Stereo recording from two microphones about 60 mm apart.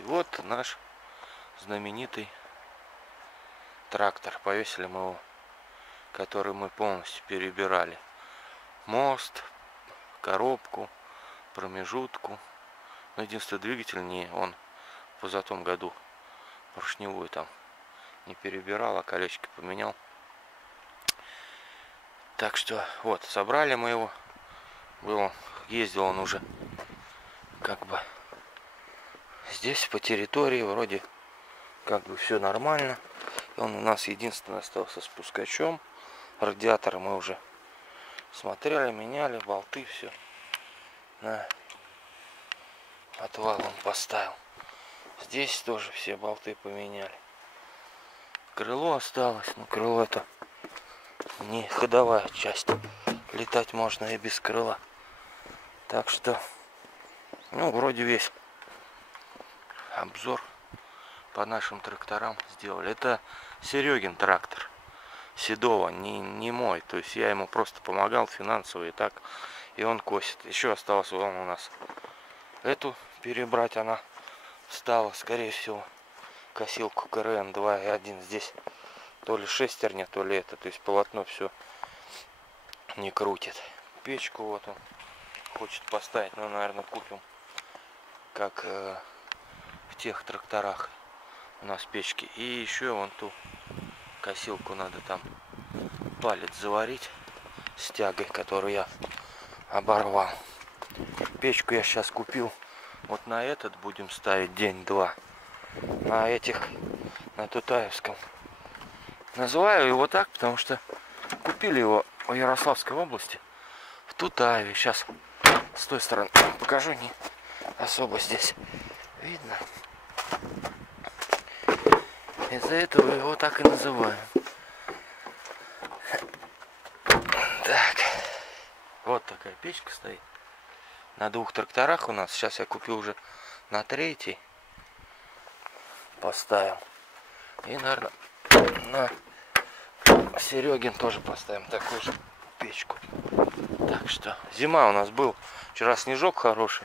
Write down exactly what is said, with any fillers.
Вот наш знаменитый трактор. Повесили мы его, который мы полностью перебирали. Мост, коробку, промежутку. Но единственный двигатель не он в позатом году поршневой там не перебирал, а колечки поменял. Так что вот, собрали мы его. Было, ездил он уже как бы здесь по территории, вроде как бы все нормально. Он у нас единственный остался с пускачом. Радиатор мы уже смотрели, меняли, болты, все. На отвал он поставил. Здесь тоже все болты поменяли. Крыло осталось, но крыло это не ходовая часть. Летать можно и без крыла. Так что, ну, вроде весь обзор по нашим тракторам сделали. Это Серегин трактор. Седова, не, не мой. То есть я ему просто помогал финансово и так. И он косит. Еще осталось вам у нас эту перебрать. Она встала, скорее всего, косилку КРН два и один. Здесь то ли шестерня, то ли это. То есть полотно все не крутит. Печку вот он хочет поставить. Ну, наверное, купим, как э, в тех тракторах у нас печки. И еще вон ту косилку надо там палец заварить с тягой, которую я оборвал. Печку я сейчас купил. Вот на этот будем ставить день-два. На этих, на Тутаевском. Называю его так, потому что купили его в Ярославской области, в Тутаеве. Сейчас с той стороны покажу, не особо здесь видно. Из-за этого его так и называю. Так, вот такая печка стоит на двух тракторах у нас. Сейчас я купил уже на третий, поставил. И, наверное, на Серегин тоже поставим такую же печку. Так что зима у нас был. Вчера снежок хороший.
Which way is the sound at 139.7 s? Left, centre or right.
Left.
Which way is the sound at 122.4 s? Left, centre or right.
Left.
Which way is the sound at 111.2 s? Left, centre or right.
Left.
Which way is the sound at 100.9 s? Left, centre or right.
Left.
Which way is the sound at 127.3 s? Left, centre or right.
Left.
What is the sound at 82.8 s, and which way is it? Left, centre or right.
Speech, centre.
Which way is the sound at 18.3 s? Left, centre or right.
Centre.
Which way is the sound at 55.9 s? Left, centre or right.
Left.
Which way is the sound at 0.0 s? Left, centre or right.
Centre.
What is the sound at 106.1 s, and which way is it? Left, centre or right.
Speech, centre.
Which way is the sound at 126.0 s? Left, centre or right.
Left.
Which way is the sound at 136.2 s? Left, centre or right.
Left.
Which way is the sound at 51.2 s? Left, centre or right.
Centre.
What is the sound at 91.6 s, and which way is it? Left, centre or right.
Speech, centre.